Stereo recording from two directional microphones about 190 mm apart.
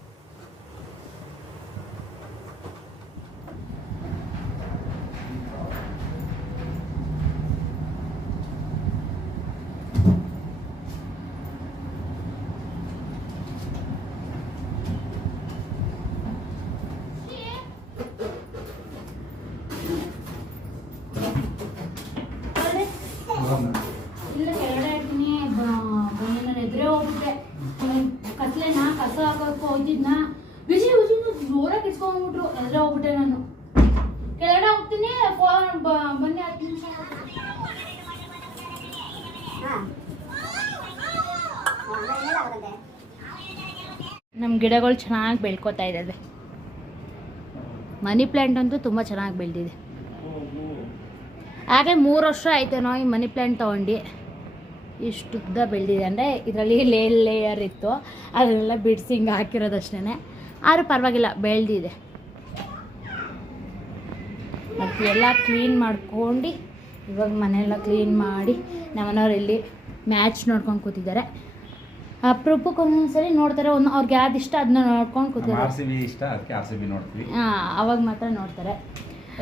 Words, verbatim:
ಇಲ್ಲ ಕೆಳಗಡೆ ಇರ್ತೀನಿ ನನ್ನ ಎದುರೇ ಹೋಗ್ಬಿಟ್ಟೆ ಕತ್ಲೆನಾ ಕಸ ಹಾಕಕ್ಕೆ ಹೋಗ್ತಿದ್ನ ಬಿಸಿ ಬಿಸಿ ಜೋರಾಗಿ ಇಸ್ಕೊಂಡ್ಬಿಟ್ರು ಎದುರೇ ಹೋಗ್ಬಿಟ್ಟೆ ನಾನು ಕೆಳಗಡೆ ಹೋಗ್ತೀನಿ ಫೋನ್ ಬನ್ನಿ ಹತ್ತು ನಿಮಿಷ ನಮ್ಮ ಗಿಡಗಳು ಚೆನ್ನಾಗಿ ಬೆಳ್ಕೋತಾ ಇದ್ದಾವೆ ಮನಿ ಪ್ಲ್ಯಾಂಟ್ ಅಂತೂ ತುಂಬ ಚೆನ್ನಾಗಿ ಬೆಳೆದಿದೆ ಹಾಗೆ ಮೂರು ವರ್ಷ ಆಯ್ತೇನೋ ಈ ಮನಿ ಪ್ಲ್ಯಾಂಟ್ ತೊಗೊಂಡು ಇಷ್ಟು ಉದ್ದ ಬೆಳೆದಿದೆ ಅಂದರೆ ಇದರಲ್ಲಿ ಲೇಯರ್ ಲೇಯರ್ ಇತ್ತು ಅದನ್ನೆಲ್ಲ ಬಿಡಿಸಿ ಹಿಂಗೆ ಹಾಕಿರೋದಷ್ಟೇ ಆದರೂ ಪರವಾಗಿಲ್ಲ ಬೆಳೆದಿದೆ ಮತ್ತು ಎಲ್ಲ ಕ್ಲೀನ್ ಮಾಡ್ಕೊಂಡು ಇವಾಗ ಮನೆಯೆಲ್ಲ ಕ್ಲೀನ್ ಮಾಡಿ ನಮ್ಮನೆಯವರಲ್ಲಿ ಮ್ಯಾಚ್ ನೋಡ್ಕೊಂಡು ಕೂತಿದ್ದಾರೆ ಅಪ್ರೂಪಕ್ಕೆ ಒಂದೊಂದ್ಸರಿ ನೋಡ್ತಾರೆ ಒಂದು ಅವ್ರಿಗೆ ಯಾವ್ದು ಇಷ್ಟ ಅದನ್ನ ನೋಡ್ಕೊಂಡು ಕೂತಿದ್ದಾರೆ ಹಾಂ ಅವಾಗ ಮಾತ್ರ ನೋಡ್ತಾರೆ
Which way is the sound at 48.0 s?
5° left (ahead or behind).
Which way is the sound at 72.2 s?
Centre (ahead or behind).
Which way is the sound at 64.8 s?
Centre (ahead or behind).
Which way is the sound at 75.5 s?
20° left (ahead or behind).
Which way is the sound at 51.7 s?
5° left (ahead or behind).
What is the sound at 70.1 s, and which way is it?
Speech, 20° left (ahead or behind).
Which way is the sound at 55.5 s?
5° left (ahead or behind).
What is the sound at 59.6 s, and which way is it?
A woman's voice, 5° left (ahead or behind).